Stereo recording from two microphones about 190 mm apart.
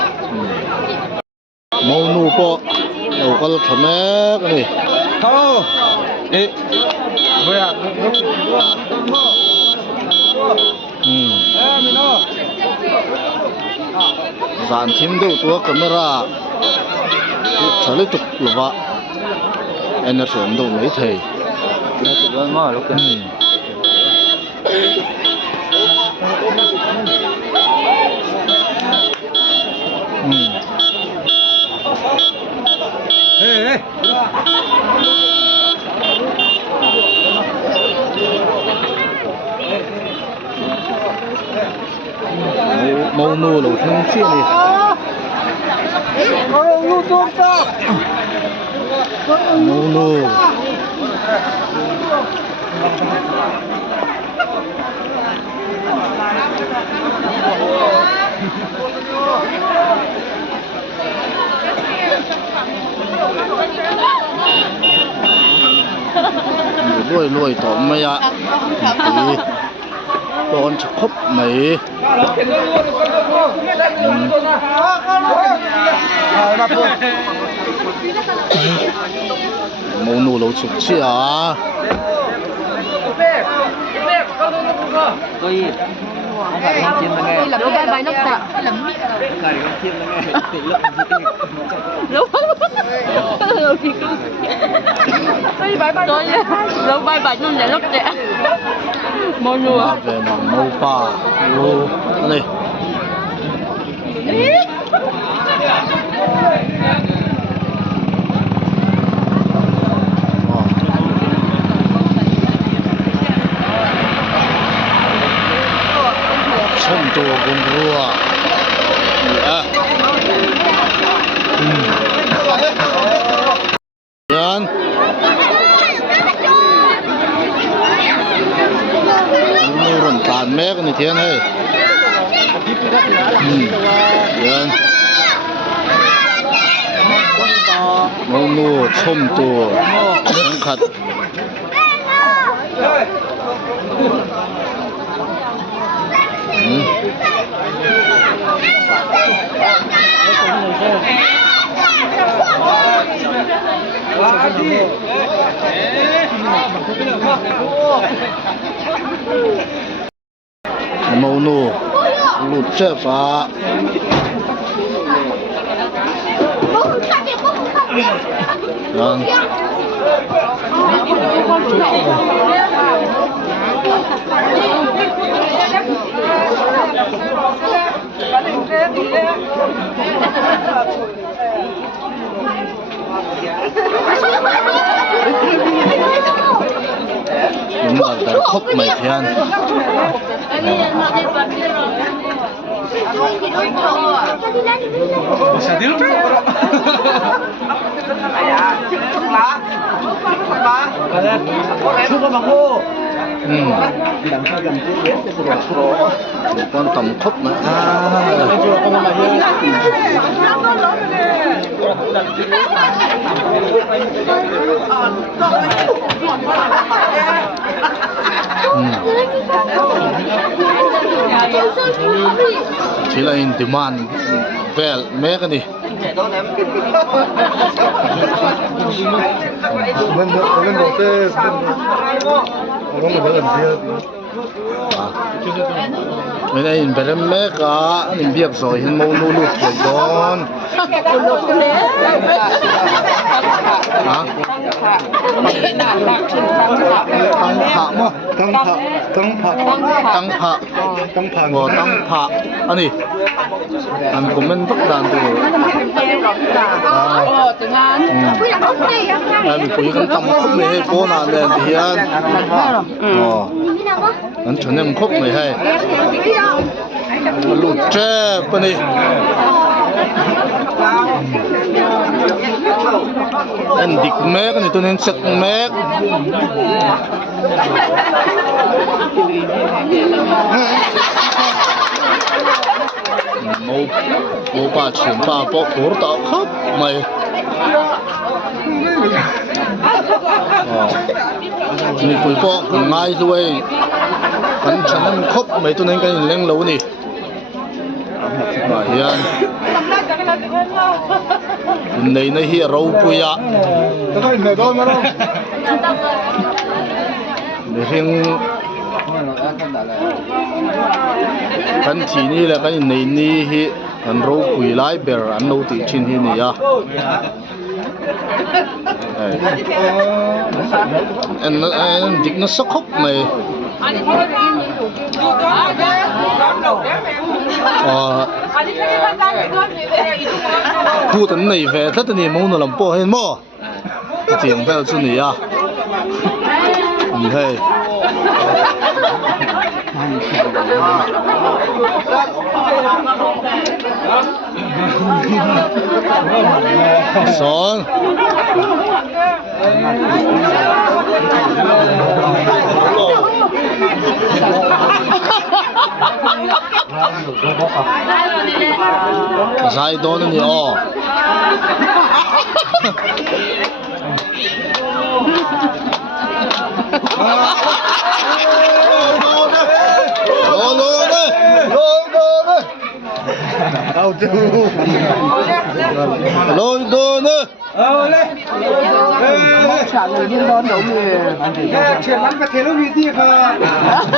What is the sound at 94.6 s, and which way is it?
Goat, 70° left (ahead or behind).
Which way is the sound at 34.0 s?
10° left (ahead or behind).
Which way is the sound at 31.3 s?
5° left (ahead or behind).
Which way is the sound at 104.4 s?
45° left (ahead or behind).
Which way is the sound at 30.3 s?
5° left (ahead or behind).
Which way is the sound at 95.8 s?
10° left (ahead or behind).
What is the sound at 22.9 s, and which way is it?
Speech, centre (ahead or behind).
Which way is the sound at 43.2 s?
10° right (ahead or behind).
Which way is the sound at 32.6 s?
5° left (ahead or behind).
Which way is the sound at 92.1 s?
20° left (ahead or behind).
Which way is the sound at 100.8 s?
10° right (ahead or behind).